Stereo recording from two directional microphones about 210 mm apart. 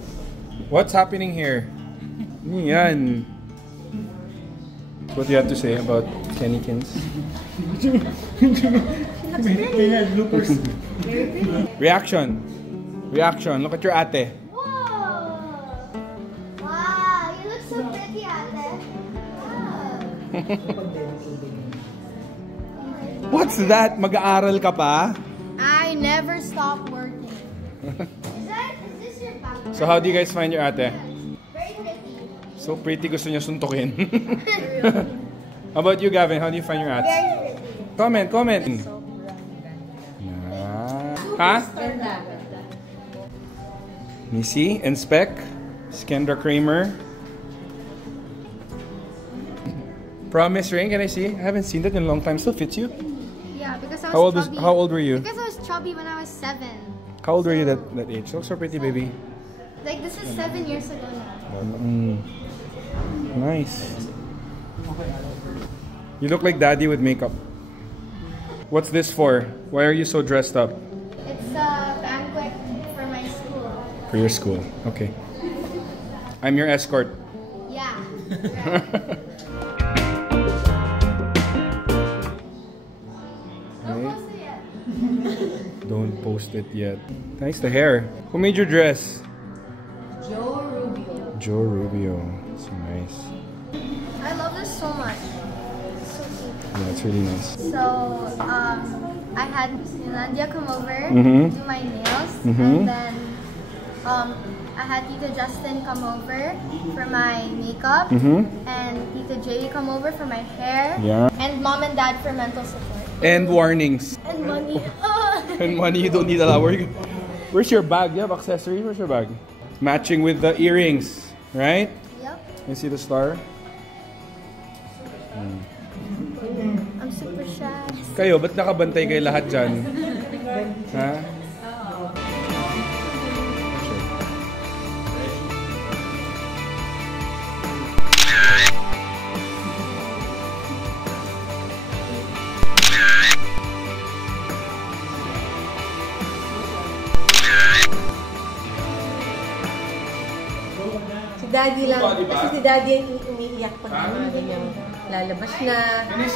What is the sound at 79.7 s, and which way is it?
Music, centre (ahead or behind).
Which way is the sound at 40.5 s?
10° right (ahead or behind).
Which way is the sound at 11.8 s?
10° right (ahead or behind).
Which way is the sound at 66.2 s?
10° right (ahead or behind).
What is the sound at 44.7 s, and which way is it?
Speech, 5° left (ahead or behind).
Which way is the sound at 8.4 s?
45° right (ahead or behind).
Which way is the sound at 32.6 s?
5° right (ahead or behind).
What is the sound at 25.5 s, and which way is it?
Music, 50° right (ahead or behind).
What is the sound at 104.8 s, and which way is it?
A child's voice, 5° right (ahead or behind).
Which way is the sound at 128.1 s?
Centre (ahead or behind).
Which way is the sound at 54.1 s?
5° right (ahead or behind).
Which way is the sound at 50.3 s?
Centre (ahead or behind).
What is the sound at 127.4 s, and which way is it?
Music, 10° right (ahead or behind).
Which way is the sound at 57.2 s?
10° right (ahead or behind).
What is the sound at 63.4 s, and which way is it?
Speech, 10° right (ahead or behind).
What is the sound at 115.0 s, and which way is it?
Female singing, 30° right (ahead or behind).